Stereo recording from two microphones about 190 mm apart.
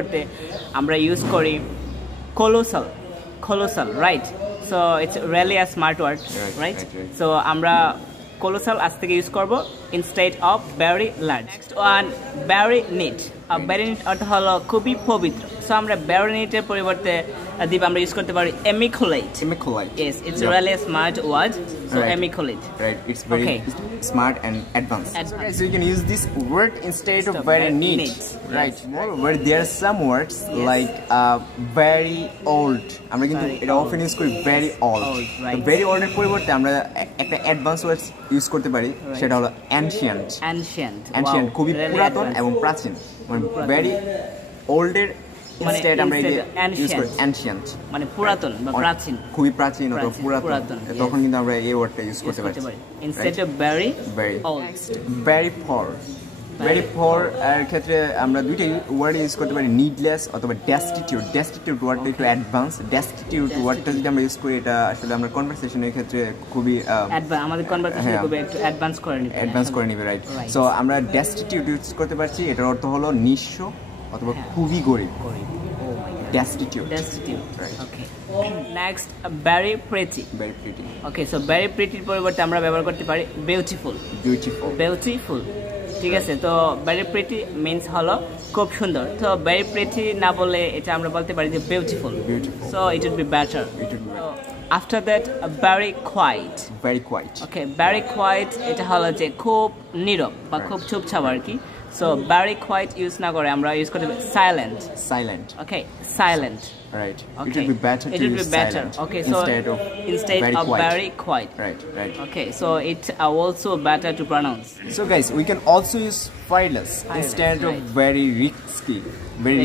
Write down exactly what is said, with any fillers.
করতে আমরা ইউজ করি colossal colossal right so it's really a smart word right, right? right, right. so আমরা colossal আজ থেকে ইউজ করব instead of very large next one very neat a very neat অর্থ হলো খুবই পবিত্র so আমরা very neat এর পরিবর্তে দিব আমরা ইউজ করতে পারি immaculate immaculate yes it's yeah. really a smart word so right. immaculate right it's very okay. smart and advanced. advanced so you can use this word instead of very neat, neat. right yes. moreover there are some words yes. like uh, very old আমরা কিন্তু এটা often use করি very old, old right. so very old এর পরিবর্তে আমরা একটা advanced words use করতে পারি সেটা হলো ancient ancient ancient খুবই পুরাতন এবং প্রাচীন মানে very old এর instead আমরা ইউজ করি ancient মানে পুরাতন বা প্রাচীন খুবই প্রাচীন অথবা পুরাতন তখন কিন্তু আমরা এই ওয়ার্ডটা ইউজ করতে পারি instead of very very old very poor very poor এর ক্ষেত্রে আমরা দুইটা ওয়ার্ড ইউজ করতে পারি needless অথবা destitute destitute ওয়ার্ডটা একটু অ্যাডভান্স destitute ওয়ার্ডটা যদি আমরা ইউজ করি এটা আসলে আমরা কনভারসেশনের ক্ষেত্রে খুবই আমাদের কনভারসেশন খুবই একটু অ্যাডভান্স করে নিবে অ্যাডভান্স করে নিবে রাইট সো আমরা destitute ইউজ করতে পারছি এটার অর্থ হলো নিঃস্ব অথবা খুবই গরিব destitute destitute right okay next very pretty very pretty okay so very pretty এর পরিবর্তে আমরা ব্যবহার করতে পারি beautiful beautiful beautiful ঠিক আছে তো very pretty means হলো খুব সুন্দর তো very pretty না বলে এটা আমরা বলতে পারি যে beautiful beautiful so it would be better it would be better. after that very quiet very quiet okay very quiet এটা হলো যে খুব নীরব বা খুব চুপচাপ আর কি so very quiet use na kore amra use korte silent silent okay silent right okay. it would be better to it would use be better silent okay so instead of instead very of quiet. very quiet right right okay so it uh, also better to pronounce so guys we can also use fearless instead right. of very risky very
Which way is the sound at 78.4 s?
10° right (ahead or behind).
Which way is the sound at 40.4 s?
5° right (ahead or behind).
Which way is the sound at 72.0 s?
20° left (ahead or behind).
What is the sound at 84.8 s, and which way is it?
A woman's voice, 10° right (ahead or behind).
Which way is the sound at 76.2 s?
20° left (ahead or behind).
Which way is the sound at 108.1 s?
Centre (ahead or behind).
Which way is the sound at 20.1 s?
5° right (ahead or behind).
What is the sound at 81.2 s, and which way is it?
Speech, 10° right (ahead or behind).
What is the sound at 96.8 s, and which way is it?
A man's voice, 20° left (ahead or behind).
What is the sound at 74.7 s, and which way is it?
Speech, 20° left (ahead or behind).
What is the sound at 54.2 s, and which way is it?
Speech, 20° left (ahead or behind).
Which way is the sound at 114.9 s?
20° left (ahead or behind).